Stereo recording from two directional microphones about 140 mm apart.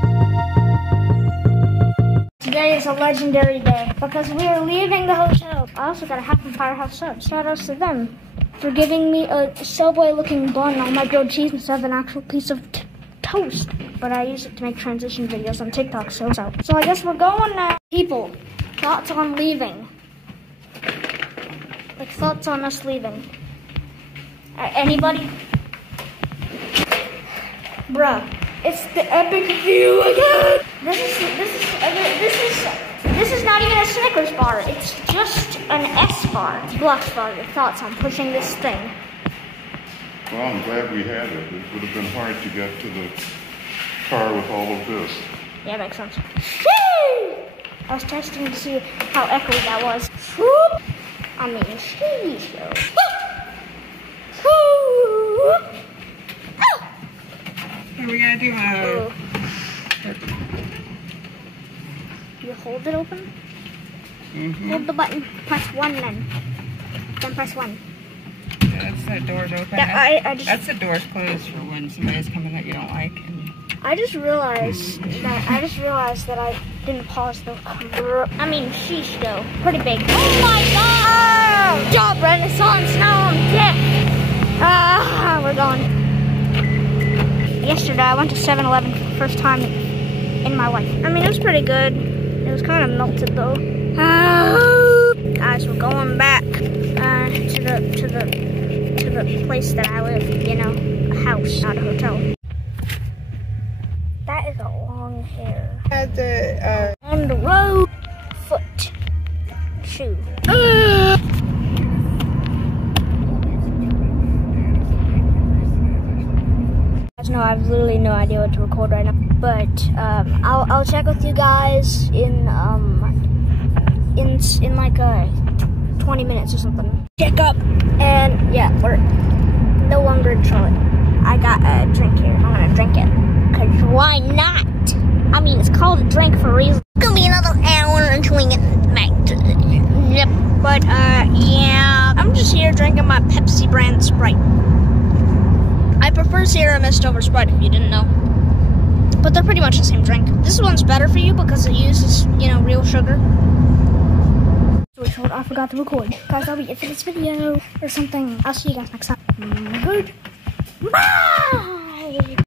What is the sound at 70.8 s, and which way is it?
Speech, 75° right (ahead or behind).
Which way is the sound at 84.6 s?
20° right (ahead or behind).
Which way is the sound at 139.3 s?
10° right (ahead or behind).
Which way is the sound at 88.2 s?
45° right (ahead or behind).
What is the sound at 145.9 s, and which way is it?
Speech, 5° right (ahead or behind).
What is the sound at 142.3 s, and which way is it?
Speech, 10° right (ahead or behind).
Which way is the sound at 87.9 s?
30° right (ahead or behind).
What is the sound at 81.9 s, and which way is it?
Speech, 30° right (ahead or behind).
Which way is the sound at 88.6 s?
30° right (ahead or behind).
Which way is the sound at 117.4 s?
35° right (ahead or behind).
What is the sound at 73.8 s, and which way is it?
Speech, 25° right (ahead or behind).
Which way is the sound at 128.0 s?
25° right (ahead or behind).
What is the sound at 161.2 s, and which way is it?
Wail, 30° right (ahead or behind).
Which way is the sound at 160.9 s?
20° right (ahead or behind).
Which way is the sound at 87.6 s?
45° right (ahead or behind).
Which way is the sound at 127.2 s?
45° right (ahead or behind).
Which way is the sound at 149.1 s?
25° right (ahead or behind).